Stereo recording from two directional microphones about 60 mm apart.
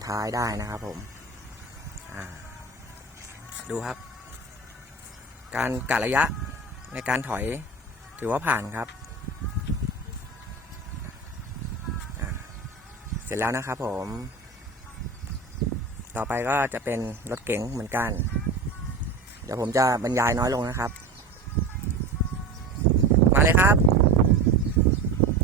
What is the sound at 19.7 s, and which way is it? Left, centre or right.
Speech, right.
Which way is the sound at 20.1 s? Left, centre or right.
Right.